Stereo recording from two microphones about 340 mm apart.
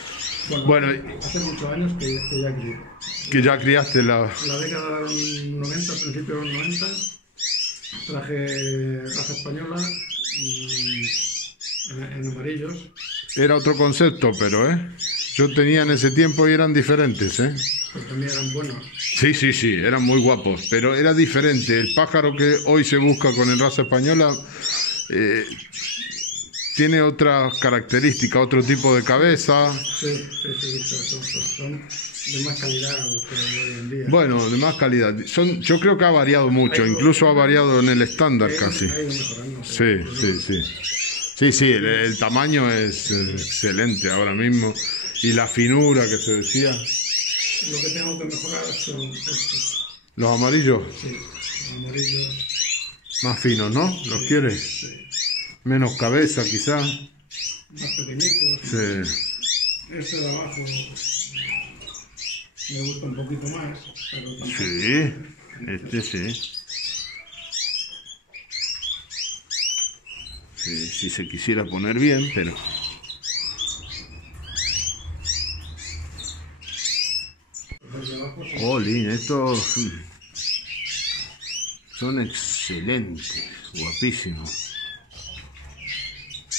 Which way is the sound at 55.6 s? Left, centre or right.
Centre.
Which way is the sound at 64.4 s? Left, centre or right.
Centre.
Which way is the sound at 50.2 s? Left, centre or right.
Left.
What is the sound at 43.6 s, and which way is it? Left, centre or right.
Speech, left.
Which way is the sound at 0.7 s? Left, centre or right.
Left.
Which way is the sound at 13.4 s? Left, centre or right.
Left.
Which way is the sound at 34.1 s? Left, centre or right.
Left.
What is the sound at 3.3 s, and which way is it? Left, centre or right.
A man's voice, left.